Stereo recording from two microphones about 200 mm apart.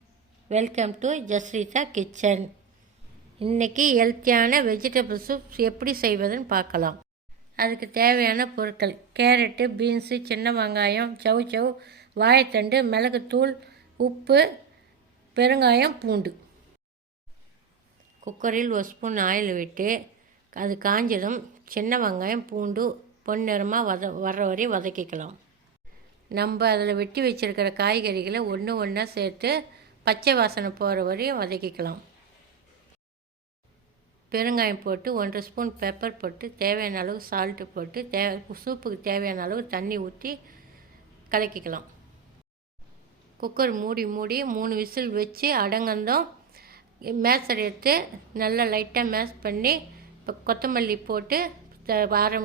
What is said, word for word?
Welcome to ஜஸ்ரீதா kitchen. இன்றைக்கி ஹெல்த்தியான vegetable soup எப்படி செய்வதுன்னு பார்க்கலாம். அதுக்கு தேவையான பொருட்கள்: கேரட்டு, பீன்ஸு, சின்ன வெங்காயம், சவு சவு, வாழைத்தண்டு, மிளகுத்தூள், உப்பு, பெருங்காயம், பூண்டு. குக்கரில் ஒரு ஸ்பூன் ஆயில் விட்டு அது காஞ்சதும் சின்ன வெங்காயம், பூண்டு பொன்னிறமாக வத வர்ற வரை வதக்கிக்கலாம். நம்ம அதில் வெட்டி வச்சுருக்கிற காய்கறிகளை ஒன்று ஒன்றா சேர்த்து பச்சை வாசனை போகிற வரையும் வதக்கிக்கலாம். பெருங்காயம் போட்டு ஒன்றரை ஸ்பூன் பெப்பர் போட்டு தேவையான அளவு சால்ட்டு போட்டு தே சூப்புக்கு தேவையான அளவு தண்ணி ஊற்றி கலக்கிக்கலாம். குக்கர் மூடி மூடி மூணு விசில் வச்சு அடங்கந்தோம் மேஷர் எடுத்து நல்லா லைட்டாக மேஷ் பண்ணி இப்போ கொத்தமல்லி போட்டு ஆர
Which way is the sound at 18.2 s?
40° right (ahead or behind).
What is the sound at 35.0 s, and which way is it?
Speech, 45° right (ahead or behind).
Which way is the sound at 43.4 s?
50° right (ahead or behind).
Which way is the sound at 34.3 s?
50° right (ahead or behind).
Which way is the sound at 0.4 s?
35° right (ahead or behind).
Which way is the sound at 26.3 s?
50° right (ahead or behind).